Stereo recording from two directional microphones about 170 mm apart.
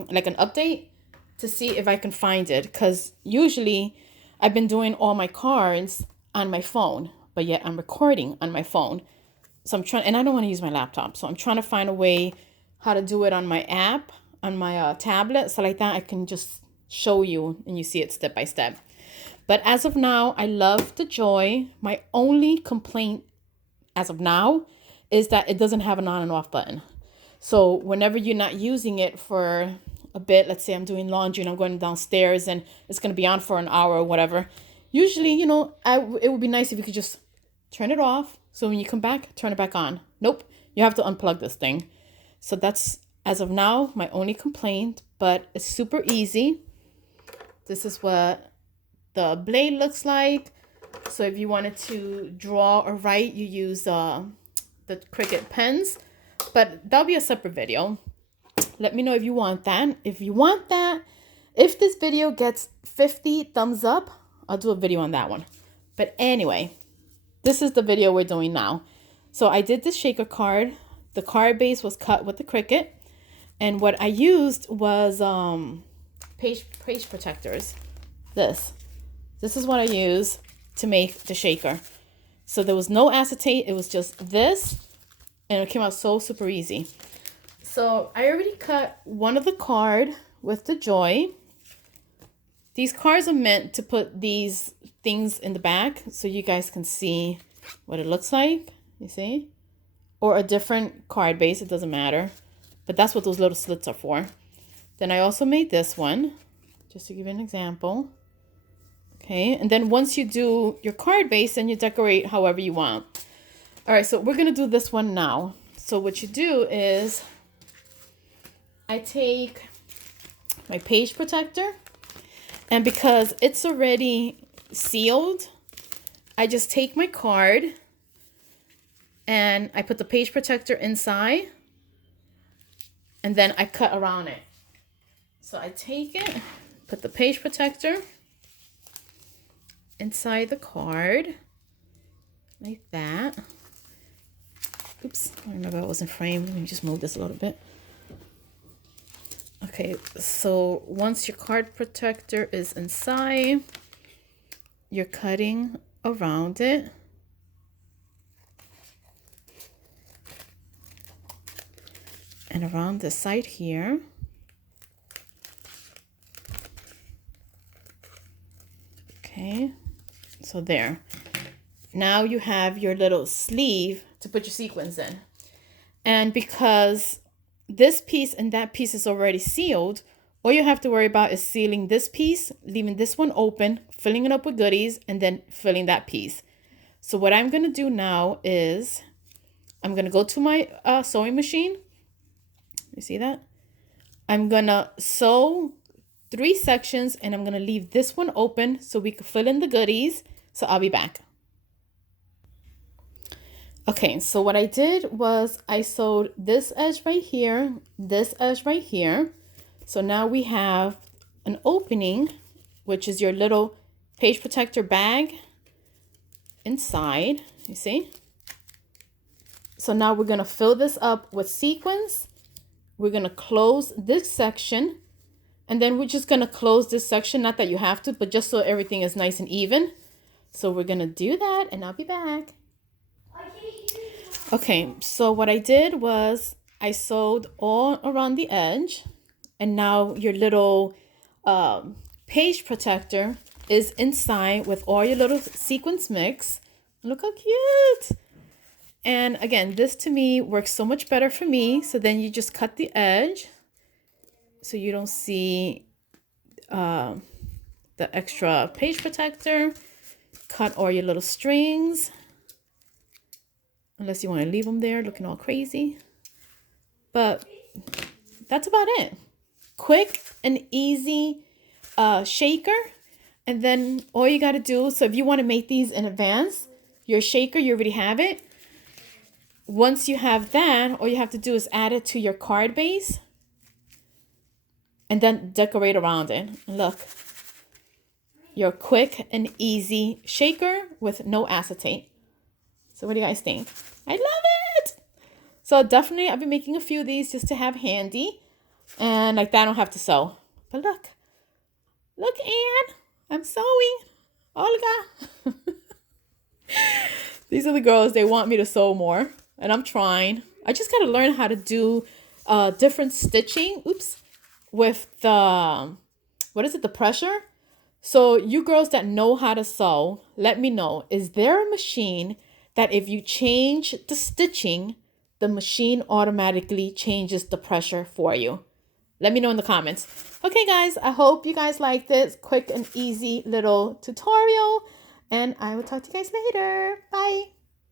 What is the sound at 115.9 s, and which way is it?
Speech, 45° right (ahead or behind).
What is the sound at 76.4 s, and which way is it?
Speech, 65° right (ahead or behind).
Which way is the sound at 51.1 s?
55° right (ahead or behind).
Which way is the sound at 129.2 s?
60° right (ahead or behind).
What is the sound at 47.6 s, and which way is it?
Speech, 55° right (ahead or behind).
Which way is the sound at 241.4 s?
50° right (ahead or behind).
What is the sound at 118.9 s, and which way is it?
Speech, 70° right (ahead or behind).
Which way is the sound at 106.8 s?
30° right (ahead or behind).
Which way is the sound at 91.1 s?
45° right (ahead or behind).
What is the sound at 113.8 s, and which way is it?
Speech, 60° right (ahead or behind).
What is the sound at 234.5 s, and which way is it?
A woman's voice, 45° right (ahead or behind).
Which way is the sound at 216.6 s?
35° right (ahead or behind).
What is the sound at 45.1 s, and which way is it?
Speech, 35° right (ahead or behind).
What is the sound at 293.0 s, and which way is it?
Speech, 25° right (ahead or behind).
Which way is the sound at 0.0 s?
40° right (ahead or behind).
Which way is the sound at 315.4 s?
35° right (ahead or behind).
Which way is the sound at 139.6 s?
70° right (ahead or behind).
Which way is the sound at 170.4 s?
45° right (ahead or behind).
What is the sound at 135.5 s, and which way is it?
Speech, 70° right (ahead or behind).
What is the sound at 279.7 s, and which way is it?
Speech, 50° right (ahead or behind).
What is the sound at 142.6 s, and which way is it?
Speech, 70° right (ahead or behind).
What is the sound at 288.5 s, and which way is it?
Speech, 30° right (ahead or behind).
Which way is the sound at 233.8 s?
40° right (ahead or behind).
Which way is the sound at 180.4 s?
45° right (ahead or behind).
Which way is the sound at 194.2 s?
45° right (ahead or behind).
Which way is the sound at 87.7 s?
70° right (ahead or behind).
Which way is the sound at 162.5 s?
50° right (ahead or behind).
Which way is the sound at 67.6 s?
30° right (ahead or behind).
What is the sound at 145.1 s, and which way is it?
Speech, 40° right (ahead or behind).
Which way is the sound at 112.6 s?
45° right (ahead or behind).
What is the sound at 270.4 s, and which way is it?
Speech, 35° right (ahead or behind).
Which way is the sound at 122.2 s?
40° right (ahead or behind).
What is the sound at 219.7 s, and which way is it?
A woman's voice, 25° right (ahead or behind).